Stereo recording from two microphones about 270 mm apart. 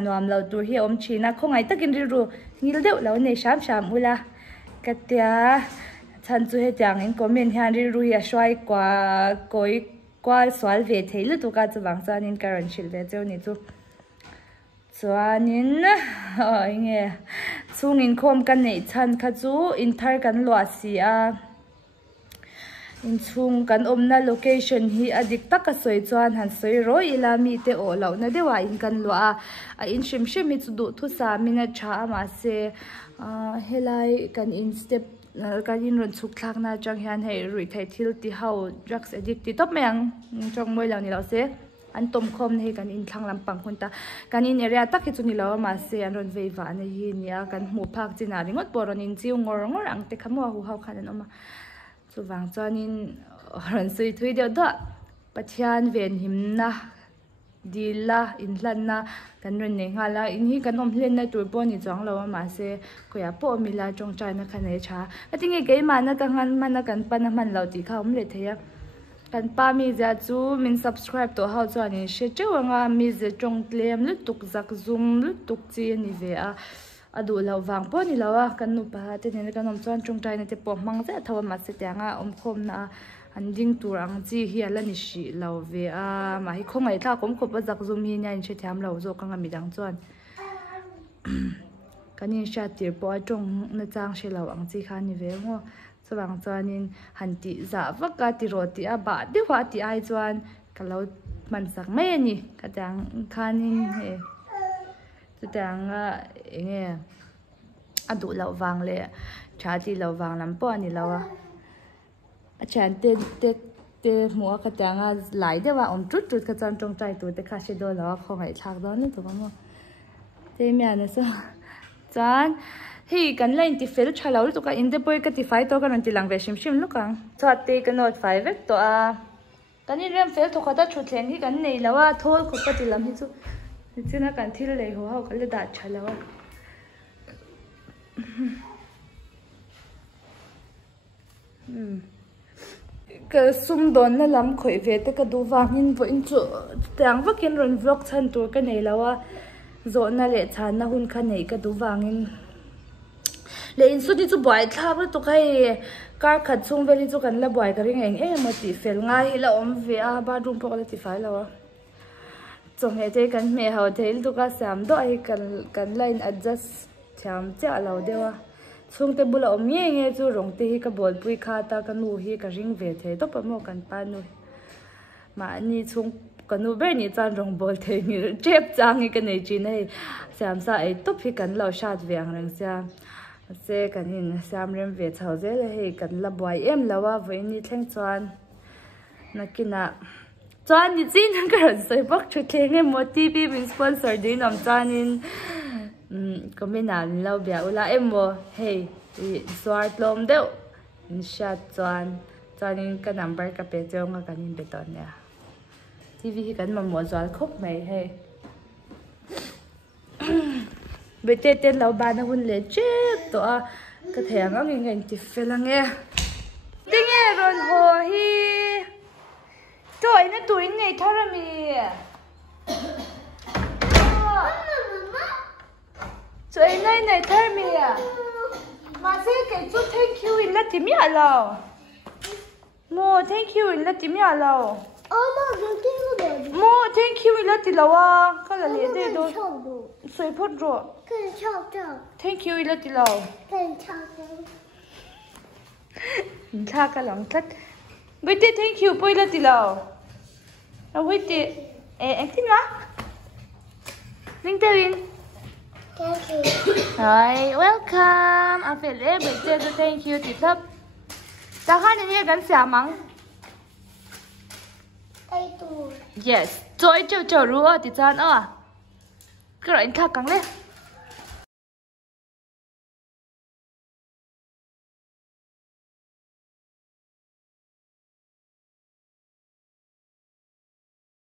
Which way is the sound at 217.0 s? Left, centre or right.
Centre.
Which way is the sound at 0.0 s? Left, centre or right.
Centre.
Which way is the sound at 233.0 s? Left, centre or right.
Centre.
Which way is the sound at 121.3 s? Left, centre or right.
Centre.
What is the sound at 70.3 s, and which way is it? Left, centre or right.
A woman's voice, centre.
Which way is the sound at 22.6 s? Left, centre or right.
Centre.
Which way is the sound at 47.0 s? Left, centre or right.
Centre.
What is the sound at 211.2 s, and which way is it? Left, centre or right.
A woman's voice, centre.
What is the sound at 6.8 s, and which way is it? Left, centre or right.
A woman's voice, centre.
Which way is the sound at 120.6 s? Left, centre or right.
Left.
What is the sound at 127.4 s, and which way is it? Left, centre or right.
A woman's voice, centre.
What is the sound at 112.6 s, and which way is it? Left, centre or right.
A woman's voice, left.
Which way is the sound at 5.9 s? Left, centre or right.
Centre.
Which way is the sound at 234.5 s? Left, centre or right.
Centre.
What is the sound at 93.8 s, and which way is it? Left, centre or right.
A woman's voice, centre.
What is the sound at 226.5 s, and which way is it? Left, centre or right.
Speech, centre.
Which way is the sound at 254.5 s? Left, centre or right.
Centre.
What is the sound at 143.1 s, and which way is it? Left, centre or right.
A woman's voice, centre.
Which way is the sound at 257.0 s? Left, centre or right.
Centre.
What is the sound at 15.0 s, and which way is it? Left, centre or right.
A woman's voice, centre.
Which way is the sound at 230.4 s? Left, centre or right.
Centre.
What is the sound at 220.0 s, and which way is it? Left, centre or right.
Speech, centre.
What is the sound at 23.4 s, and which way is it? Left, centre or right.
Speech, centre.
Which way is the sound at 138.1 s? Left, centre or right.
Centre.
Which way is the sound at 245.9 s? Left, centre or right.
Centre.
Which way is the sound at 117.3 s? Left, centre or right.
Centre.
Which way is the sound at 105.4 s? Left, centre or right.
Centre.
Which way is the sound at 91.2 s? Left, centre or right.
Centre.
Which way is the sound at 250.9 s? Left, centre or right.
Centre.